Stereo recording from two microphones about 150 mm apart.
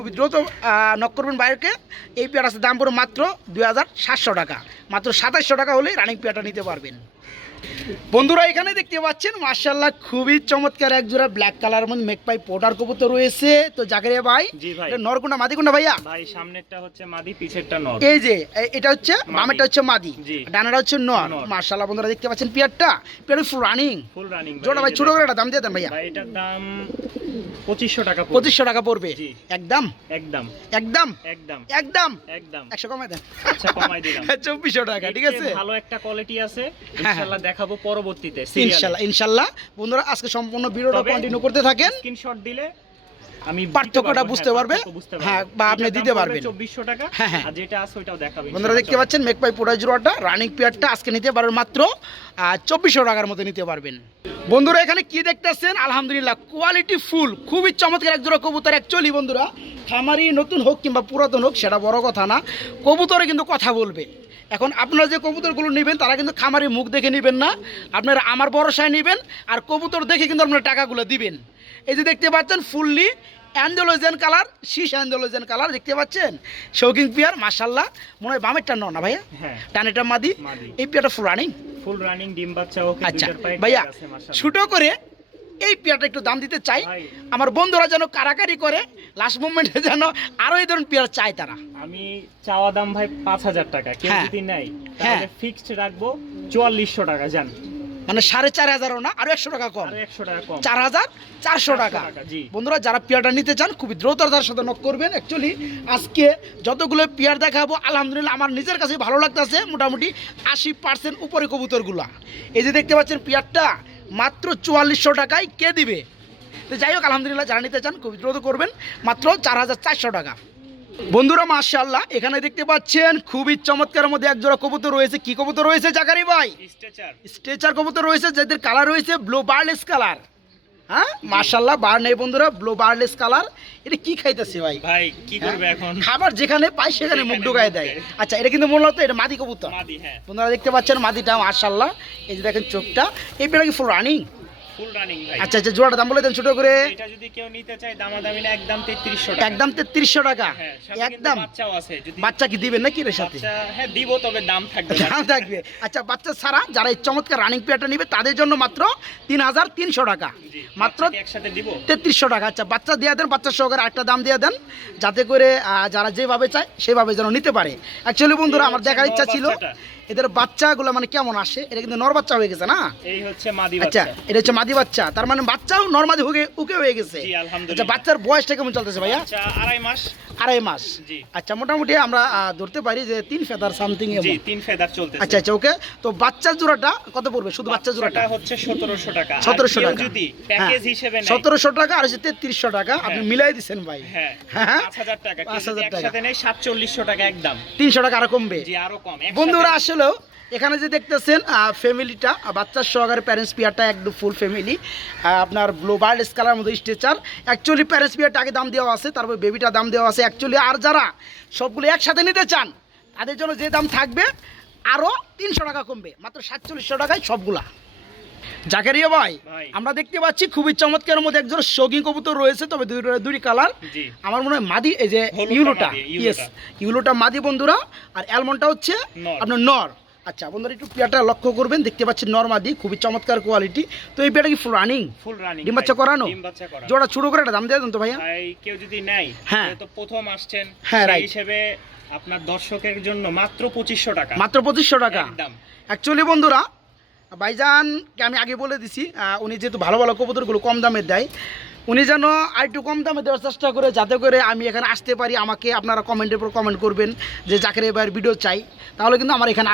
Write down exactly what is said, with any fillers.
দ্রুত নক করবেন বাইরকে। এই পেয়ার আছে দাম পড়ে মাত্র দুই হাজার সাতশো টাকা, মাত্র সাতাশশো টাকা হলে রানিং পেয়ারটা নিতে পারবেন। বন্ধুরা এখানে দেখতে পাচ্ছেন মাশাআল্লাহ খুবই চমৎকার এক জোড়া ব্ল্যাক কালার মধ্যে মেকপাই পোটার কবুতর রয়েছে। তো জাকারিয়া ভাই, এটা নর কোনটা মাদি কোনটা ভাইয়া? ভাই সামনেরটা হচ্ছে মাদি, পিছেরটা নর। এই যে এটা হচ্ছে বামেরটা হচ্ছে মাদি, ডানাটা হচ্ছে নর। মাশাআল্লাহ বন্ধুরা দেখতে পাচ্ছেন পেয়ারটা, pair full running, full running. জোড়া ভাই ছোট করে একটা দাম দিয়ে দেন ভাইয়া। ভাই এটার দাম পঁচিশশো টাকা পড়বে। পঁচিশশো টাকা পড়বে একদম একদম একদম একদম একদম একদম একশো কমাই দেন। আচ্ছা কমাই দিলাম চব্বিশশো টাকা। ঠিক আছে, ভালো একটা কোয়ালিটি আছে, ইনশাআল্লাহ দেখাবো পরবর্তীতে ইনশাআল্লাহ। ইনশাআল্লাহ বন্ধুরা আজকে সম্পূর্ণ ভিডিওটা কন্টিনিউ করতে থাকেন। স্ক্রিনশট দিলে আমি পার্থক্যটা বুঝতে পারবে, হ্যাঁ বা আপনি দিতে পারবেন। চব্বিশশো টাকা আর যেটা আছে ওইটাও দেখাবো। বন্ধুরা দেখতে পাচ্ছেন মেকপাই পোটা জোড়াটা রানিং পেয়ারটা আজকে নিতে পারবেন মাত্র চব্বিশশো টাকার মতো নিতে পারবেন। বন্ধুরা এখানে কি দেখতেছেন আলহামদুলিল্লাহ কোয়ালিটি ফুল, খুবই চমৎকার এক জোড়া কবুতর। অ্যাকচুয়ালি বন্ধুরা খামারি নতুন হোক কিংবা পুরাতন হোক সেটা বড় কথা না, কবুতরে কিন্তু কথা বলবে। এখন আপনারা যে কবুতরগুলো নেবেন তারা কিন্তু খামারি মুখ দেখে নেবেন না, আপনারা আমার ভরসায় নেবেন আর কবুতর দেখে কিন্তু আপনারা টাকাগুলো দিবেন। এই যে দেখতে পাচ্ছেন ফুললি অ্যান্ডোলোজেন কালার, শীষ অ্যান্ডোলোজেন কালার দেখতে পাচ্ছেন, শৌকিং পেয়ার মাশাআল্লাহ। মনে হয় বামেরটা নর না ভাইয়া? হ্যাঁ ডানেরটা মাদি। এই পেয়ারটা ফুল রানিং, ফুল রানিং ডিম বাচ্চা। ওকে আচ্ছা ভাইয়া ছোট করে এই পেয়ারটা একটু দাম দিতে চাই, আমার বন্ধুরা যেন কারাকারি করে লাস্ট মোমেন্টে যেন আরো এই ধরনের পেয়ার চাই তারা। আমি চাওয়া দাম ভাই পাঁচ হাজার টাকা, কেউ যদি নাই তাহলে ফিক্সড রাখবো চুয়াল্লিশশো টাকা। জান মানে সাড়ে চার হাজারও না, আরো একশো টাকা কম, একশো টাকা কম, চার হাজার চারশো টাকা। বন্ধুরা যারা পেয়ারটা নিতে চান খুবই দ্রুততার সাথে নক করবেন। অ্যাকচুয়ালি আজকে যতগুলো পেয়ার দেখাবো আলহামদুলিল্লাহ আমার নিজের কাছে ভালো লাগতেছে, মোটামুটি আশি পার্সেন্ট উপরে কবুতরগুলা। এই যে দেখতে পাচ্ছেন পেয়ারটা মাত্র চুয়াল্লিশশো টাকায় কে দিবে? তো যাই হোক আলহামদুলিল্লাহ যারা নিতে চান খুবই দ্রুত করবেন, মাত্র চার হাজার চারশো টাকা। বন্ধুরা মাশাআল্লাহ এখানে দেখতে পাচ্ছেন খুবই চমৎকার মধ্যে এক জোড়া কবুতর রয়েছে। কি কবুতর রয়েছে জাকারি ভাই? স্ট্রেচার। স্ট্রেচার কবুতর রয়েছে, যাদের কালার রয়েছে ব্লু বার্লেস কালার। হ্যাঁ মাশাআল্লাহ বার নেই বন্ধুরা, ব্লু বার্লেস কালার। এটা কি খাইতেছে ভাই? ভাই কি করবে এখন, খাবার যেখানে পায় সেখানে মুখ ঢুকায় দেয়। আচ্ছা এটা কিন্তু মূলত এটা মাদি কবুতর। মাদি হ্যাঁ বন্ধুরা দেখতে পাচ্ছেন মাদিটা মাশাআল্লাহ। এই যে দেখেন চোখটা, এই পেয়ারটা কি ফুল রানিং? ফুল রানিং ভাই। আচ্ছা আচ্ছা জোড়াটা দাম বলে দেন ছোট করে। এটা যদি কেউ নিতে চায় দামাদামি না একদম তেত্রিশশো টাকা। একদম তেত্রিশশো টাকা একদম। বাচ্চাও আছে, যদি বাচ্চা কি দিবেন নাকি এর সাথে? আচ্ছা হ্যাঁ দিব, তবে দাম থাকবে, দাম থাকবে। আচ্ছা বাচ্চা ছাড়া যারা এই চমৎকার রানিং পেয়ারটা নেবে তাদের জন্য মাত্র তিন হাজার তিনশো টাকা, মাত্র একসাথে দিব তেত্রিশশো টাকা। আচ্ছা বাচ্চা দিয়ে দেন, বাচ্চা সহকারে একটা দাম দিয়ে দেন, যাতে করে যারা যেভাবে চায় সেভাবে যেন নিতে পারে। অ্যাকচুয়ালি বন্ধুরা আমার দেখার ইচ্ছা ছিল এদের বাচ্চাগুলো মানে কেমন আসে। এটা কিন্তু নর বাচ্চা হয়ে গেছে না? এই হচ্ছে মাদি বাচ্চা। আচ্ছা এটা হচ্ছে মাদি বাচ্চা, তার মানে বাচ্চাও নরমাদি হয়ে ওকে হয়ে গেছে। জি আলহামদুলিল্লাহ। আচ্ছা বাচ্চার বয়সটা কেমন চলতেছে ভাইয়া? আচ্ছা আড়াই মাস। আড়াই মাস জি। আচ্ছা মোটামুটি আমরা ধরতে পারি যে তিন ফেদার সামথিং। জি তিন ফেদার চলতেছে। আচ্ছা আচ্ছা ওকে। তো বাচ্চা জোড়াটা কত পড়বে? শুধু বাচ্চা জোড়াটা হচ্ছে সতেরোশো টাকা। সতেরোশো টাকা যদি প্যাকেজ হিসেবে নেয় সতেরোশো টাকা আর হচ্ছে তেত্রিশশো টাকা। আপনি মিলাই দিবেন ভাই। হ্যাঁ হ্যাঁ পাঁচ হাজার টাকা। পাঁচ হাজার টাকা একসাথে নেই সাতচল্লিশশো টাকা একদম। তিনশো টাকা আরো কমবে। জি আরো কম। বন্ধুরা আসলেও এখানে যে দেখতেছেন ফ্যামিলিটা বাচ্চার সহকারে প্যারেন্টস পিয়ারটা একদম ফুল ফ্যামিলি, আপনার ব্লু বার্লেস কালার মধ্যে স্ট্রেচার। অ্যাকচুয়ালি প্যারেন্টস পিয়ারটা আগে দাম দেওয়া আছে, তারপর বেবিটা দাম দেওয়া আছে। অ্যাকচুয়ালি আর যারা সবগুলো একসাথে নিতে চান তাদের জন্য যে দাম থাকবে আরও তিনশো টাকা কমবে, মাত্র সাতচল্লিশশো টাকায় সবগুলা। জাকারিয়া ভাই আমরা দেখতে পাচ্ছি খুবই চমৎকার মধ্যে একজন শৌকিং কবুতর রয়েছে, তবে দুই দুই কালার। আমার মনে হয় মাদি, এই যে ইউলোটা, ইয়েস ইউলোটা মাদি বন্ধুরা, আর অ্যালমন্ডটা হচ্ছে আপনার নর। আচ্ছা বন্ধুরা একটু পেয়ারটা লক্ষ্য করবেন, দেখতে পাচ্ছেন নরমাদি খুবই চমৎকার কোয়ালিটি। তো এই পেয়ারটা কি ফুল রানিং? ফুল রানিং ডিম বাচ্চা করানো। জোড়া ছোট করে একটা দাম দিয়ে দেন তো ভাইয়া। ভাই কেউ যদি নেয় হ্যাঁ তো প্রথম আসছেন সেই হিসেবে আপনার দর্শকের জন্য মাত্র পঁচিশশো টাকা। মাত্র পঁচিশশো টাকা একদম। অ্যাকচুয়ালি বন্ধুরা ভাইজানকে আমি আগে বলে দিছি উনি যেহেতু ভালো ভালো কবুতরগুলো কম দামে দেয়, উনি যেন আর একটু কম দামে দেওয়ার চেষ্টা করে, যাতে করে আমি এখানে আসতে পারি। আমাকে আপনারা কমেন্টের উপর কমেন্ট করবেন যে জাকারিয়া ভাইয়ের ভিডিও চাই, তাহলে কিন্তু আমার এখানে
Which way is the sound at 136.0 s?
Centre (ahead or behind).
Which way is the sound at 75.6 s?
25° left (ahead or behind).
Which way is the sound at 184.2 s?
90° left.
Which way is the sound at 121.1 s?
20° left (ahead or behind).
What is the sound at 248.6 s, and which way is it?
A man's voice, centre (ahead or behind).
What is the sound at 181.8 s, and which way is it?
Speech, 15° left (ahead or behind).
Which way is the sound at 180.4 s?
15° left (ahead or behind).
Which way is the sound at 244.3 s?
5° left (ahead or behind).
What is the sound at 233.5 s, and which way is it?
Speech, 5° right (ahead or behind).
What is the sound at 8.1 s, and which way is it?
Speech, 15° left (ahead or behind).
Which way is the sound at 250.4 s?
Centre (ahead or behind).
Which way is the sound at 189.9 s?
90° left.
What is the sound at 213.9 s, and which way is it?
Speech, 10° left (ahead or behind).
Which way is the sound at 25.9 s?
45° right (ahead or behind).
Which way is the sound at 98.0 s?
40° left (ahead or behind).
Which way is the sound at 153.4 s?
90° left.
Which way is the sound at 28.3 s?
35° left (ahead or behind).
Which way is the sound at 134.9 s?
55° left (ahead or behind).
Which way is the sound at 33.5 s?
55° right (ahead or behind).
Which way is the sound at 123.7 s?
Centre (ahead or behind).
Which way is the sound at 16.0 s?
35° right (ahead or behind).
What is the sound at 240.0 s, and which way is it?
Speech, 90° left.